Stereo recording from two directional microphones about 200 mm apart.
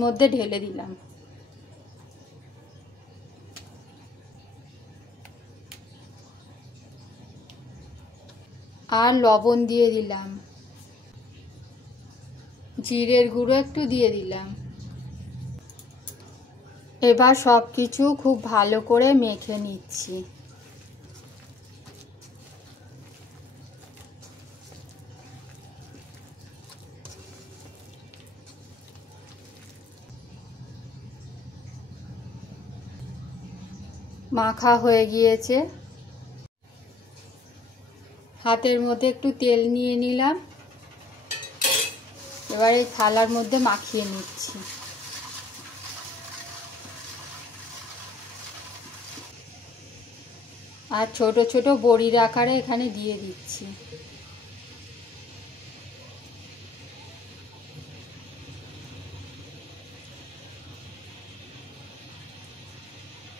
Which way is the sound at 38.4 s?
25° left (ahead or behind).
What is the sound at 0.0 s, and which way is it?
A woman's voice, 20° left (ahead or behind).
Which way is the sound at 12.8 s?
25° left (ahead or behind).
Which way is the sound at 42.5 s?
20° left (ahead or behind).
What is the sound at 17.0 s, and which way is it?
Speech, 15° left (ahead or behind).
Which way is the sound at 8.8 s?
20° left (ahead or behind).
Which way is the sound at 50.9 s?
20° left (ahead or behind).